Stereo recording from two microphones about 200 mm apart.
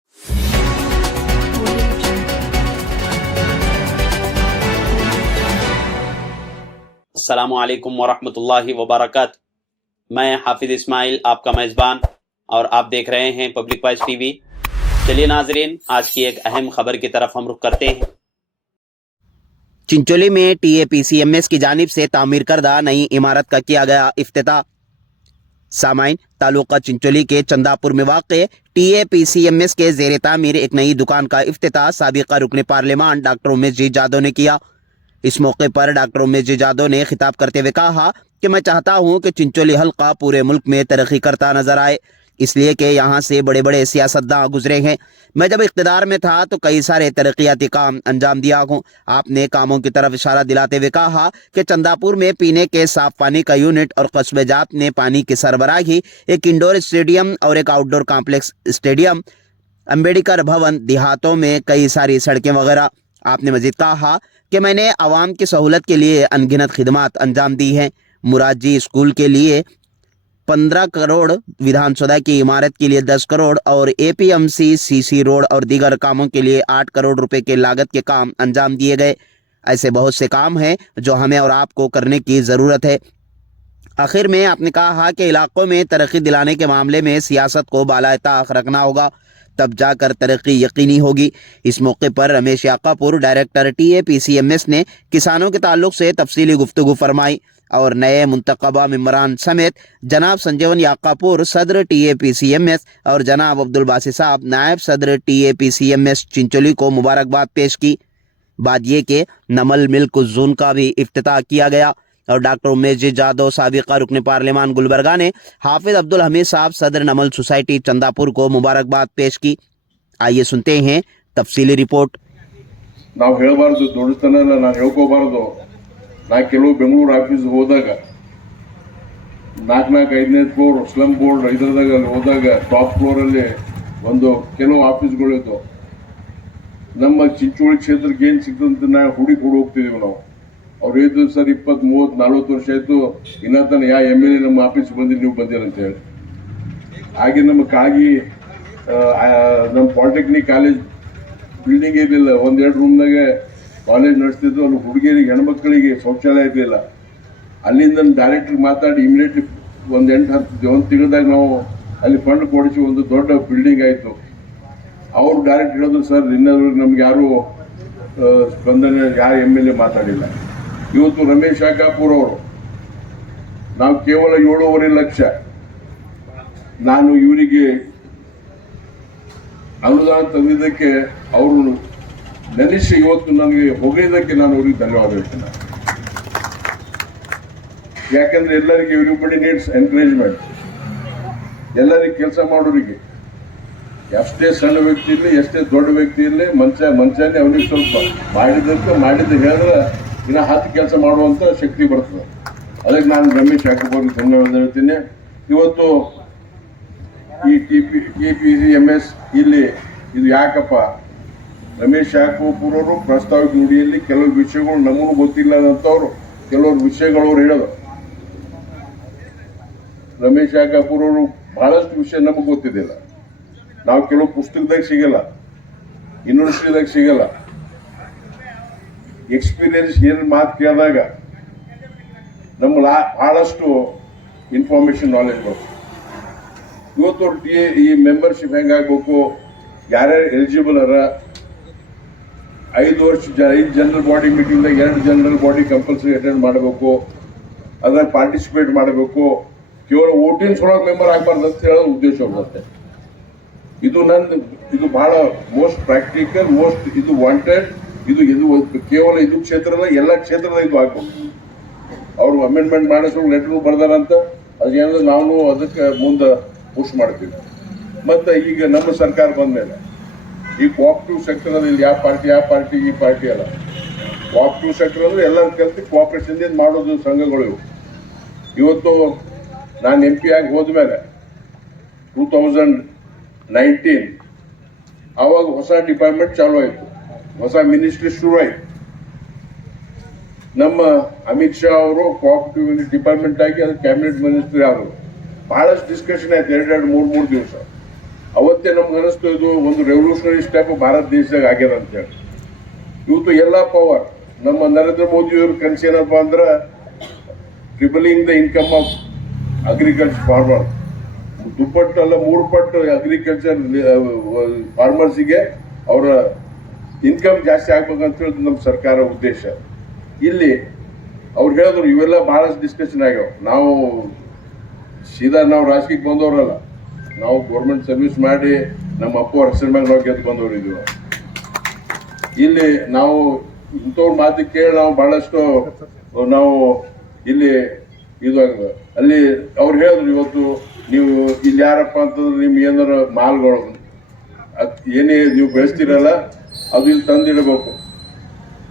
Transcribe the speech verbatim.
अस्सलामु अलैकुम वरहमतुल्लाहि वबरकात। मैं हाफिज इस्माइल आपका मेज़बान और आप देख रहे हैं पब्लिक वॉइस टीवी। चलिए नाजरीन, आज की एक अहम खबर की तरफ हम रुख करते हैं। चिंचोली में T A P C M S की जानिब से तामीर करदा नई इमारत का किया गया इफ्तिताह। सामाइन, तालुका चिंचोली के चंदापुर में वाक़े T A P C M S के ज़ेर तामीर एक नई दुकान का इफ्तिताह साबिक़ा रुकन पार्लियामान डॉक्टर उमेश जी जादव ने किया। इस मौके पर डॉक्टर उमेश जी जादव ने खिताब करते हुए कहा कि मैं चाहता हूं कि चिंचोली हल्का पूरे मुल्क में तरक्की करता नजर आए, इसलिए कि यहां से बड़े बड़े सियासतदान गुजरे हैं। मैं जब इख्तिदार में था तो कई सारे तरक्याती काम अंजाम दिया हूं। आपने कामों की तरफ इशारा दिलाते हुए कहा कि चंदापुर में पीने के साफ पानी का यूनिट और कस्बे जात में पानी की सरबराही, एक इंडोर स्टेडियम और एक आउटडोर कॉम्प्लेक्स स्टेडियम, अम्बेडकर भवन, देहातों में कई सारी सड़कें वगैरह। आपने मजीद कहा कि मैंने आवाम की सहूलत के लिए अनगिनत खिदमात अंजाम दी हैं। मुराजी स्कूल के लिए पंद्रह करोड़, विधानसभा की इमारत के लिए दस करोड़ और A P M C, C C road और दीगर कामों के लिए आठ करोड़ रुपए के लागत के काम अंजाम दिए गए। ऐसे बहुत से काम हैं जो हमें और आपको करने की ज़रूरत है। आखिर में आपने कहा कि इलाकों में तरक्की दिलाने के मामले में सियासत को बाला-ए-ताख रखना होगा, तब जाकर तरक्की यकीनी होगी। इस मौके पर Ramesh याकापुर, director T A P C M S ने किसानों के ताल्लुक से तफसीली गुफ्तगू फरमाई और नए मुंतखबा मेंबरान समेत जनाब संजीवन याकापुर, सदर T A P C M S, और जनाब अब्दुल बासित साहब, नायब सदर T A P C M S Chincholi को मुबारकबाद पेश की। बात यह कि नमल मिल्क जोन का भी इफ्तिताह किया गया और डॉक्टर उमेश जी जादव, साबिक़ा रुकन पार्लियामान गुलबर्गा, ने हाफिज अब्दुल हमीद साहब, सदर नमल सोसाइटी चंदापुर को मुबारकबाद पेश की। आइए सुनते हैं तफसीली रिपोर्ट। ನಾವು ಹೇಳಬಾರದು ದೊಡ್ಡತನ, ನಾನು ಹೇಳ್ಕೋಬಾರದು. ನಾ ಕೆಲವು ಬೆಂಗಳೂರು ಆಫೀಸ್ ಹೋದಾಗ ನಾಲ್ಕು ನಾಲ್ಕು ಐದನೇ ಫ್ಲೋರ್ ಸ್ಲಮ್ ಬೋರ್ಡ್ ಐದರದಾಗ ಅಲ್ಲಿ ಹೋದಾಗ ಟಾಪ್ ಫ್ಲೋರಲ್ಲಿ ಒಂದು ಕೆಲವು ಆಫೀಸ್ಗಳಿತ್ತು. ನಮ್ಮ ಚಿಂಚೋಳಿ ಕ್ಷೇತ್ರಕ್ಕೆ ಏನು ಸಿಗ್ತಂತ ನಾ ಹುಡುಕಿ ಹುಡು ಹೋಗ್ತಿದ್ದೀವಿ ನಾವು. ಅವ್ರು ಹೇಳಿದ್ರು ಸರ್ ಇಪ್ಪತ್ತು ಮೂವತ್ತು ನಲ್ವತ್ತು ವರ್ಷ ಆಯಿತು, ಇನ್ನೂ ತನಕ ಯಾವ ಎಮ್ ಎಲ್ ಎ ನಮ್ಮ ಆಫೀಸ್ಗೆ ಬಂದಿದ್ದು ನೀವು ಬಂದಿರ ಅಂತ ಹೇಳಿ. ಹಾಗೆ ನಮ್ಮ ಕಾಗಿ ನಮ್ಮ ಪಾಲಿಟೆಕ್ನಿಕ್ ಕಾಲೇಜ್ ಬಿಲ್ಡಿಂಗ್ ಇರಲಿಲ್ಲ, ಒಂದೆರಡು ರೂಮ್ನಾಗೆ ಕಾಲೇಜ್ ನಡೆಸ್ತಿದ್ರು. ಅಲ್ಲಿ ಹುಡುಗಿಯರಿಗೆ ಹೆಣ್ಮಕ್ಳಿಗೆ ಶೌಚಾಲಯ ಇರಲಿಲ್ಲ. ಅಲ್ಲಿಂದ ಡೈರೆಕ್ಟ್ರಿಗೆ ಮಾತಾಡಿ ಇಮಿಡಿಯೇಟ್ಲಿ ಒಂದು ಎಂಟು ಹತ್ತು ಒಂದು ತಿಂಗಳದಾಗ ನಾವು ಅಲ್ಲಿ ಫಂಡ್ ಕೊಡಿಸಿ ಒಂದು ದೊಡ್ಡ ಬಿಲ್ಡಿಂಗ್ ಆಯಿತು. ಅವರು ಡೈರೆಕ್ಟ್ ಹೇಳಿದ್ರು ಸರ್ ಇನ್ನೊಂದು ನಮ್ಗೆ ಯಾರು ಸ್ಪಂದನೆ, ಯಾರು ಎಮ್ ಎಲ್ ಎ ಮಾತಾಡಿಲ್ಲ. ಇವತ್ತು ರಮೇಶ್ ಯಾಕಾಪುರ್ ಅವರು ನಾವು ಕೇವಲ ಏಳೂವರೆ ಲಕ್ಷ ನಾನು ಇವರಿಗೆ ಅನುದಾನ ತಂದಿದ್ದಕ್ಕೆ ಅವರು ನೆನೆಸಿ ಇವತ್ತು ನನಗೆ ಹೊಗಳಿದ್ದಕ್ಕೆ ನಾನು ಅವ್ರಿಗೆ ಧನ್ಯವಾದ ಹೇಳ್ತೀನಿ. ಯಾಕಂದ್ರೆ ಎಲ್ಲರಿಗೆ ಎವ್ರಿಬಡಿ ನೀಡ್ಸ್ ಎನ್ಕರೇಜ್ಮೆಂಟ್. ಎಲ್ಲರಿಗೆ ಕೆಲಸ ಮಾಡೋರಿಗೆ ಎಷ್ಟೇ ಸಣ್ಣ ವ್ಯಕ್ತಿ ಇರಲಿ ಎಷ್ಟೇ ದೊಡ್ಡ ವ್ಯಕ್ತಿ ಇರಲಿ ಮನುಷ್ಯ ಮನುಷ್ಯನೇ ಅವನಿಗೆ ಸ್ವಲ್ಪ ಮಾಡಿದಂತೆ ಮಾಡಿದ್ದು ಹೇಳಿದ್ರೆ ಇನ್ನು ಹತ್ತು ಕೆಲಸ ಮಾಡುವಂಥ ಶಕ್ತಿ ಬರ್ತದೆ. ಅದಕ್ಕೆ ನಾನು ರಮೇಶ್ ಹಾಕೋರಿಗೆ ಧನ್ಯವಾದ ಹೇಳ್ತೀನಿ. ಇವತ್ತು ಈ T P K P C M S ಇಲ್ಲಿ ಇದು ಯಾಕಪ್ಪ ರಮೇಶ್ ಶಾಖೋಪುರವರು ಪ್ರಸ್ತಾವಿಕ ನುಡಿಯಲ್ಲಿ ಕೆಲವು ವಿಷಯಗಳು ನಮಗೂ ಗೊತ್ತಿಲ್ಲ ಅಂತವ್ರು ಕೆಲವರು ವಿಷಯಗಳು ಅವ್ರು ಹೇಳೋದು. ರಮೇಶ್ ಶಾಖಾಪುರವರು ಬಹಳಷ್ಟು ವಿಷಯ ನಮಗೆ ಗೊತ್ತಿದ್ದಿಲ್ಲ. ನಾವು ಕೆಲವು ಪುಸ್ತಕದಾಗ ಸಿಗಲ್ಲ, ಯೂನಿವರ್ಸಿಟಿದಾಗ ಸಿಗಲ್ಲ. ಎಕ್ಸ್ಪೀರಿಯನ್ಸ್ ಏನು ಮಾತು ಕೇಳಿದಾಗ ನಮ್ಮ ಬಹಳಷ್ಟು ಇನ್ಫಾರ್ಮೇಶನ್ ನಾಲೆಜ್ ಬರ್ತದೆ. ಇವತ್ತು ಅವ್ರು ಟಿ ಈ ಮೆಂಬರ್ಶಿಪ್ ಹೆಂಗಾಗಬೇಕು, ಯಾರ್ಯಾರು ಎಲಿಜಿಬಲ್ ಅರ, ಐದು ವರ್ಷ ಜ ಐದು ಜನರಲ್ ಬಾಡಿ ಮೀಟಿಂಗ್ದಾಗ ಎರಡು ಜನರಲ್ ಬಾಡಿ ಕಂಪಲ್ಸರಿ ಅಟೆಂಡ್ ಮಾಡಬೇಕು, ಅದ್ರಾಗ ಪಾರ್ಟಿಸಿಪೇಟ್ ಮಾಡಬೇಕು, ಕೇವಲ ವೋಟಿಂಗ್ ಒಳಗೆ ಮೆಂಬರ್ ಆಗಬಾರ್ದು ಅಂತ ಹೇಳೋದು ಉದ್ದೇಶ ಬರುತ್ತೆ. ಇದು ನನ್ನ ಇದು ಬಹಳ ಮೋಸ್ಟ್ ಪ್ರಾಕ್ಟಿಕಲ್, ಮೋಸ್ಟ್ ಇದು ವಾಂಟೆಡ್. ಇದು ಇದು ಕೇವಲ ಇದು ಕ್ಷೇತ್ರದ ಎಲ್ಲ ಕ್ಷೇತ್ರದಾಗ ಇದು ಆಗ್ಬೇಕು. ಅವರು ಅಮೆಂಡ್ಮೆಂಟ್ ಮಾಡಿಸೋ ಲೆಟರ್ ಬರ್ದಾರಂತ ಅದೇನಾದ್ರೆ ನಾವು ಅದಕ್ಕೆ ಮುಂದೆ ಪುಷ್ ಮಾಡ್ತೀವಿ. ಮತ್ತು ಈಗ ನಮ್ಮ ಸರ್ಕಾರ ಬಂದ ಮೇಲೆ ಈ ಕೋಆಪರೇಟಿವ್ ಸೆಕ್ಟರ್ ಅಂದ್ರೆ ಇಲ್ಲಿ ಯಾವ ಪಾರ್ಟಿ ಯಾವ ಪಾರ್ಟಿ ಈ ಪಾರ್ಟಿ ಅಲ್ಲ. ಕೋಆಪರೇಟಿವ್ ಸೆಕ್ಟರ್ ಅಂದ್ರೆ ಎಲ್ಲರ ಕಲ್ತು ಕೋಆಪರೇಷನ್ ಮಾಡೋದು ಸಂಘಗಳು ಇವು. ಇವತ್ತು ನಾನು ಎಂ ಪಿ ಆಗಿ ಹೋದ್ಮೇಲೆ ಟೂ ತೌಸಂಡ್ ನೈನ್ಟೀನ್ ಆವಾಗ ಹೊಸ ಡಿಪಾರ್ಟ್ಮೆಂಟ್ ಚಾಲು ಆಯಿತು, ಹೊಸ ಮಿನಿಸ್ಟ್ರಿ ಶುರು ಆಯಿತು. ನಮ್ಮ ಅಮಿತ್ ಶಾ ಅವರು ಕೋಆಪರೇಟಿವ್ ಡಿಪಾರ್ಟ್ಮೆಂಟ್ ಆಗಿ ಅದು ಕ್ಯಾಬಿನೆಟ್ ಮಿನಿಸ್ಟ್ರಿ ಆದರು. ಬಹಳಷ್ಟು ಡಿಸ್ಕಷನ್ ಆಯ್ತು, ಎರಡೆರಡು ಮೂರು ಮೂರು ದಿವಸ. ಅವತ್ತೇ ನಮ್ಗೆ ಅನಿಸ್ತು ಇದು ಒಂದು ರೆವಲ್ಯೂಷನರಿ ಸ್ಟೆಪ್ ಭಾರತ ದೇಶದಾಗ ಆಗ್ಯದ ಅಂತೇಳಿ. ಇವತ್ತು ಎಲ್ಲ ಪವರ್ ನಮ್ಮ ನರೇಂದ್ರ ಮೋದಿಯವ್ರ ಕನಸು ಏನಪ್ಪ ಅಂದ್ರೆ ಟ್ರಿಬಲಿಂಗ್ the income of agriculture farmer. ದುಪ್ಪಟ್ಟು ಅಲ್ಲ ಮೂರು ಪಟ್ಟು ಅಗ್ರಿಕಲ್ಚರ್ ಫಾರ್ಮರ್ಸಿಗೆ ಅವರ ಇನ್ಕಮ್ ಜಾಸ್ತಿ ಆಗ್ಬೇಕಂತ ಹೇಳಿ ನಮ್ಮ ಸರ್ಕಾರ ಉದ್ದೇಶ. ಇಲ್ಲಿ ಅವ್ರು ಹೇಳಿದ್ರು ಇವೆಲ್ಲ ಬಹಳಷ್ಟು ಡಿಸ್ಕಷನ್ ಆಗ್ಯಾವ. ನಾವು ಸೀದಾ ನಾವು ರಾಜಕೀಯಕ್ಕೆ ಬಂದವರಲ್ಲ, ನಾವು ಗೌರ್ಮೆಂಟ್ ಸರ್ವಿಸ್ ಮಾಡಿ ನಮ್ಮ ಅಪ್ಪ ಹೆಸರು ಮ್ಯಾಗ ನಾವು ಗೆದ್ದು ಬಂದವರು ಇದ್ದೀವಿ. ಇಲ್ಲಿ ನಾವು ಇಂಥವ್ರ ಮಾತು ಕೇಳಿ ನಾವು ಬಹಳಷ್ಟು ನಾವು ಇಲ್ಲಿ ಇದು ಆಗಿದೆ. ಅಲ್ಲಿ ಅವ್ರು ಹೇಳಿದ್ರು ಇವತ್ತು ನೀವು ಇಲ್ಲಿ ಯಾರಪ್ಪ ಅಂತಂದ್ರೆ ನಿಮ್ಗೆ ಏನಾರ ಮಾಲ್ಗಳು ಅದ್ ಏನೇ ನೀವು ಬೆಳೆಸ್ತಿರಲ್ಲ ಅದು ಇಲ್ಲಿ ತಂದಿಡಬೇಕು.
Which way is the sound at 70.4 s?
55° right (ahead or behind).